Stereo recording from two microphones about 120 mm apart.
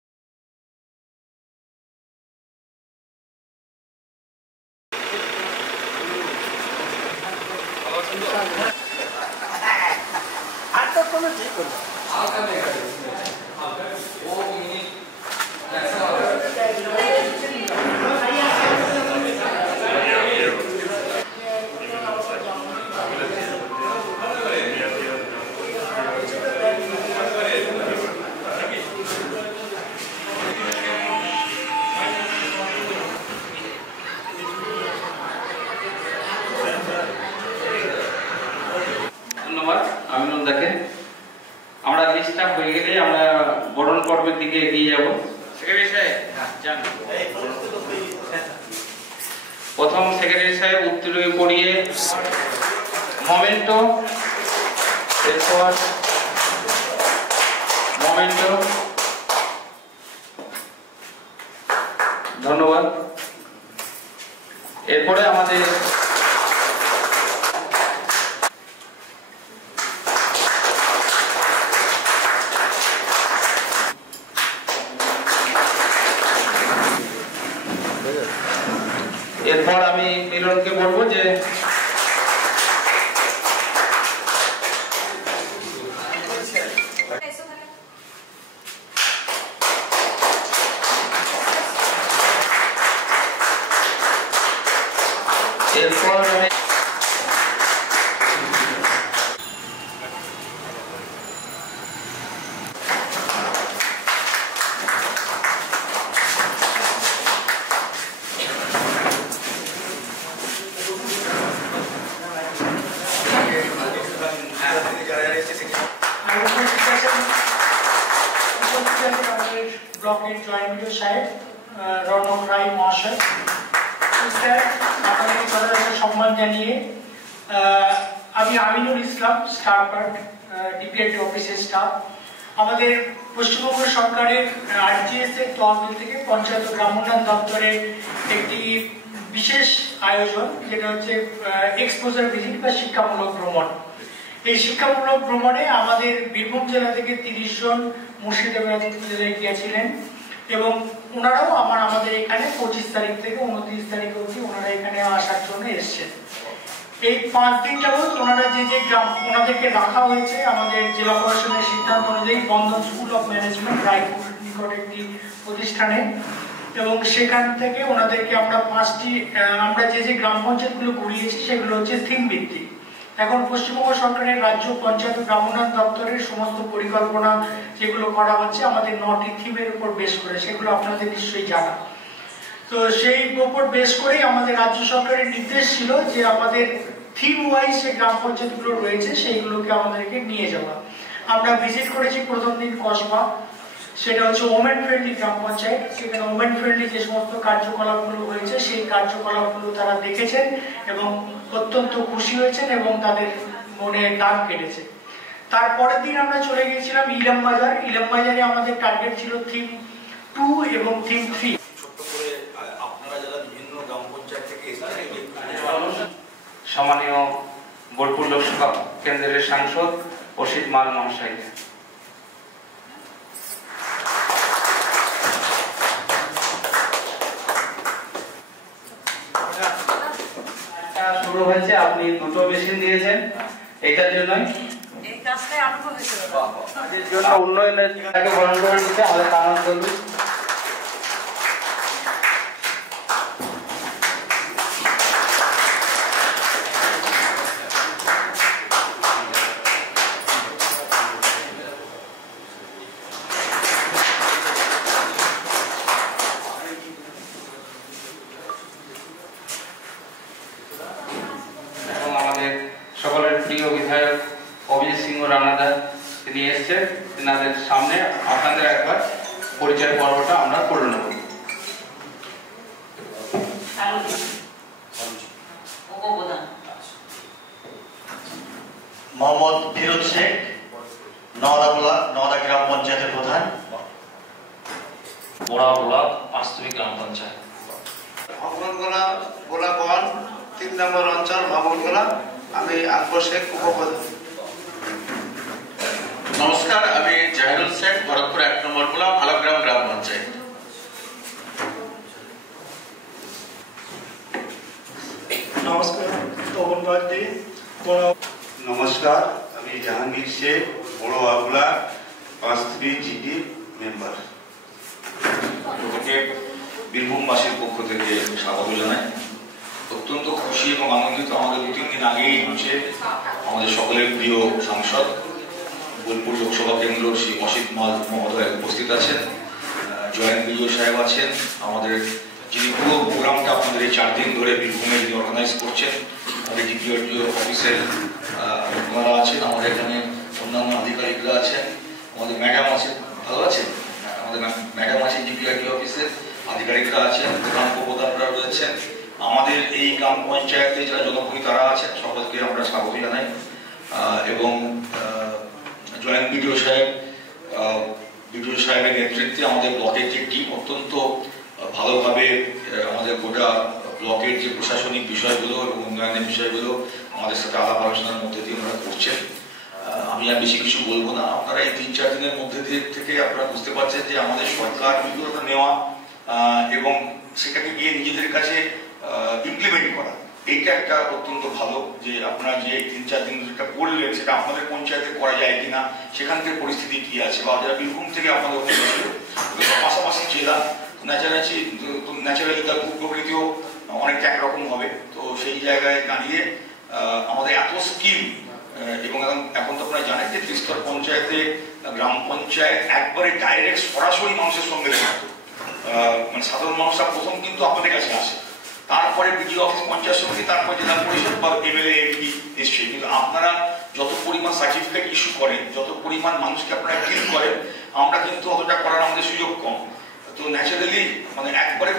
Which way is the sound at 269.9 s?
25° left (ahead or behind).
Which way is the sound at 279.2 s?
15° left (ahead or behind).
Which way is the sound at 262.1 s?
15° left (ahead or behind).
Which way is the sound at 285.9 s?
15° left (ahead or behind).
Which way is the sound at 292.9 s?
5° left (ahead or behind).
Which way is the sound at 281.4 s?
10° left (ahead or behind).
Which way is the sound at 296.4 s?
10° left (ahead or behind).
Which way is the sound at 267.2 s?
15° left (ahead or behind).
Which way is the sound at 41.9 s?
15° left (ahead or behind).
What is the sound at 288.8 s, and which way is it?
A man's voice, 5° left (ahead or behind).